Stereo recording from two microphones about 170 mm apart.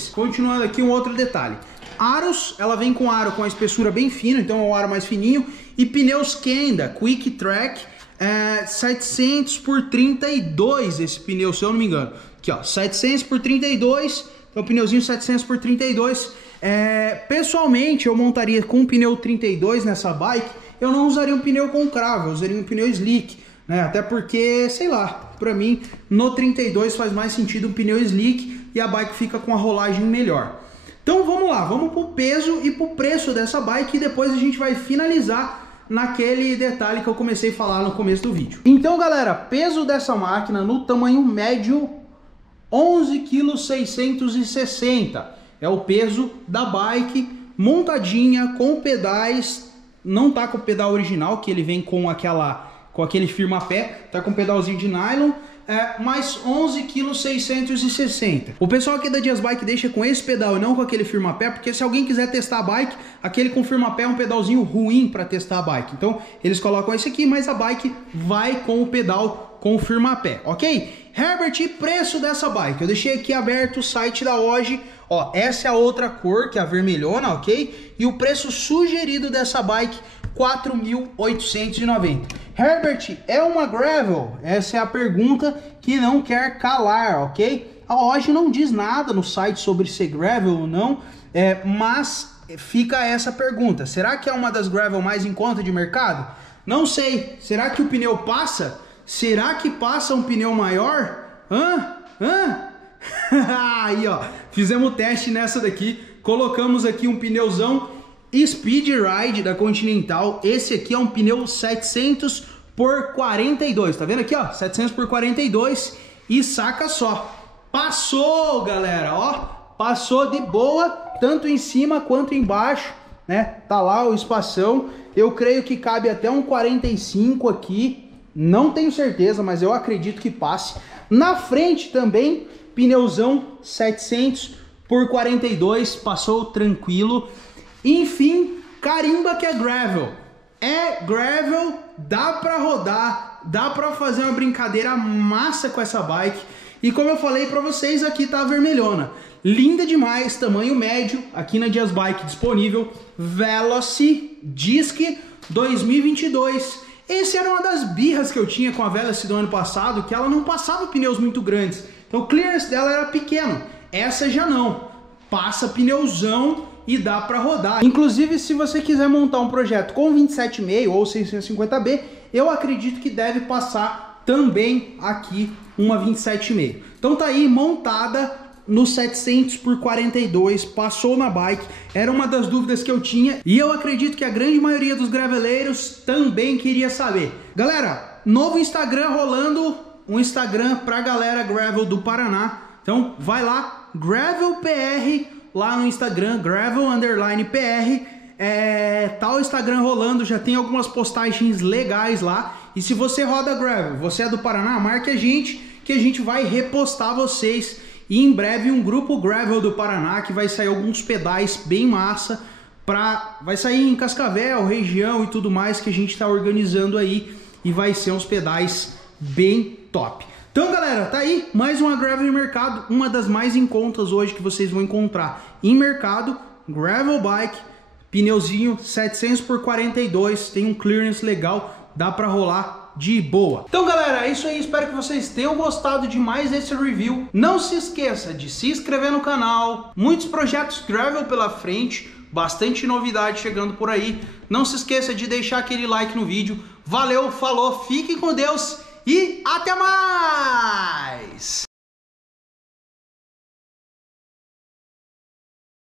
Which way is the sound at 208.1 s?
20° left (ahead or behind).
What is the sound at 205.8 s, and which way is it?
Music, 20° left (ahead or behind).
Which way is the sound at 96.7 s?
Centre (ahead or behind).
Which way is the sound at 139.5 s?
20° left (ahead or behind).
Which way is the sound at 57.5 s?
20° left (ahead or behind).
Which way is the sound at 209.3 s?
20° left (ahead or behind).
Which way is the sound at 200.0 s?
20° left (ahead or behind).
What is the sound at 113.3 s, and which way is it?
Speech, 10° left (ahead or behind).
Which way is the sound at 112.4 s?
45° left (ahead or behind).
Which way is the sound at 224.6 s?
20° left (ahead or behind).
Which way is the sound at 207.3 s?
15° left (ahead or behind).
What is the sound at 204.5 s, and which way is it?
Speech, 20° left (ahead or behind).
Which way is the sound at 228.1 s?
20° left (ahead or behind).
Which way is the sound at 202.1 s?
15° left (ahead or behind).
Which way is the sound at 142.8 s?
20° left (ahead or behind).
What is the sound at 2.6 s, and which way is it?
A man's voice, 20° left (ahead or behind).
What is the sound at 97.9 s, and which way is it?
A man's voice, 20° left (ahead or behind).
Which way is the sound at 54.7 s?
15° left (ahead or behind).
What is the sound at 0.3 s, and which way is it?
A man's voice, 20° left (ahead or behind).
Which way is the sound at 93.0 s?
Centre (ahead or behind).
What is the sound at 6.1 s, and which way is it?
Speech, 5° left (ahead or behind).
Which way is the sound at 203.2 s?
20° left (ahead or behind).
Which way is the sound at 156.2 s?
20° left (ahead or behind).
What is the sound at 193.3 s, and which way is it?
Music, 20° left (ahead or behind).